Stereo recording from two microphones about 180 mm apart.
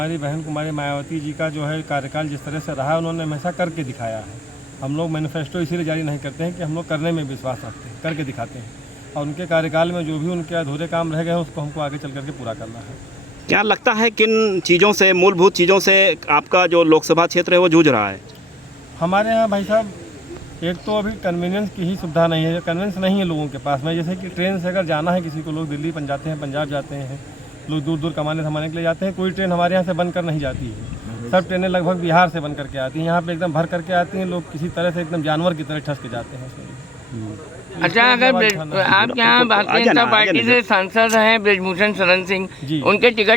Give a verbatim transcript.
हमारी बहन कुमारी मायावती जी का जो है कार्यकाल जिस तरह से रहा उन्होंने हमेशा करके दिखाया है। हम लोग मैनिफेस्टो इसीलिए जारी नहीं करते हैं कि हम लोग करने में विश्वास रखते हैं, करके दिखाते हैं, और उनके कार्यकाल में जो भी उनके अधूरे काम रह गए हैं उसको हमको आगे चल करके पूरा करना है। क्या लगता है किन चीज़ों से, मूलभूत चीज़ों से आपका जो लोकसभा क्षेत्र है वो जूझ रहा है? हमारे यहाँ भाई साहब एक तो अभी कन्वीनियंस की ही सुविधा नहीं है, कन्वीनियंस नहीं है लोगों के पास में। जैसे कि ट्रेन से अगर जाना है किसी को, लोग दिल्ली पन जाते हैं, पंजाब जाते हैं, लोग दूर दूर कमाने धमाने के लिए जाते हैं, कोई ट्रेन हमारे यहाँ से बन कर नहीं जाती है। सब ट्रेनें लगभग बिहार से बन करके आती हैं, यहाँ पे एकदम भर करके आती हैं, लोग किसी तरह से एकदम जानवर की तरह ठस के जाते हैं। अच्छा, अगर आप यहाँ भारतीय जनता पार्टी से सांसद हैं ब्रजभूषण शरण सिंह, उनके टिकट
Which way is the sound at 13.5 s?
15° right (ahead or behind).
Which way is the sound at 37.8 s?
5° left (ahead or behind).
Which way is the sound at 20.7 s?
5° left (ahead or behind).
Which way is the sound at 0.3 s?
5° left (ahead or behind).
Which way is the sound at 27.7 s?
5° left (ahead or behind).